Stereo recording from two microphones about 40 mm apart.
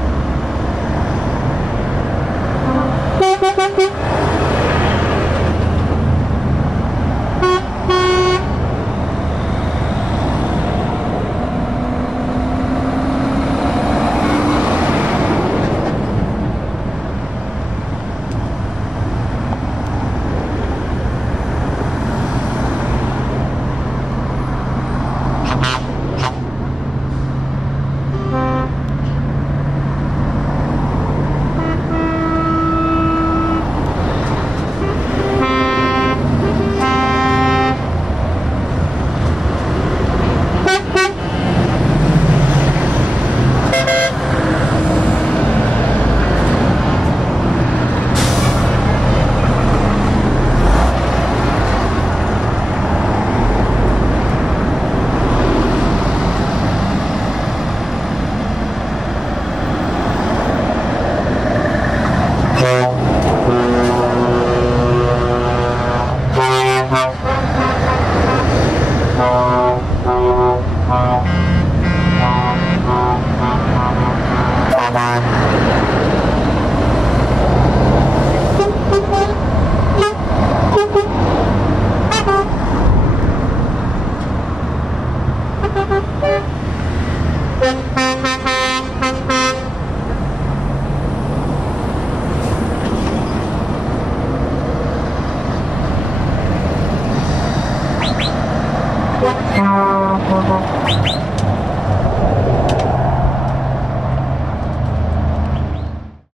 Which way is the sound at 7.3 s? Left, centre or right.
Centre.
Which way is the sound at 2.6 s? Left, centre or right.
Centre.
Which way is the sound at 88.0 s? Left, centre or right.
Centre.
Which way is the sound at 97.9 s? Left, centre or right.
Centre.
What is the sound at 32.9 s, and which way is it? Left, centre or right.
Vehicle, centre.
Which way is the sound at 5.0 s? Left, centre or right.
Right.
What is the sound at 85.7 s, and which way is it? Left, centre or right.
Vehicle, centre.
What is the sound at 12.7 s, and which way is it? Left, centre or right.
Vehicle, centre.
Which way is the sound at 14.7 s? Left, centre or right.
Right.